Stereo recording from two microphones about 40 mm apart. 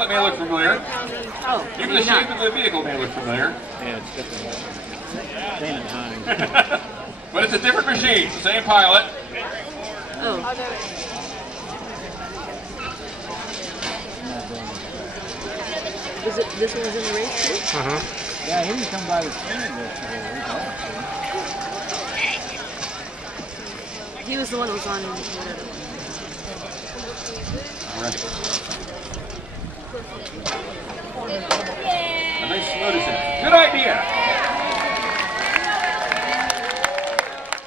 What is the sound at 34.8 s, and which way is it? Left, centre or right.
Run, right.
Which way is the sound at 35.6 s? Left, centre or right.
Right.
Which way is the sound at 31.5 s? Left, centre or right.
Right.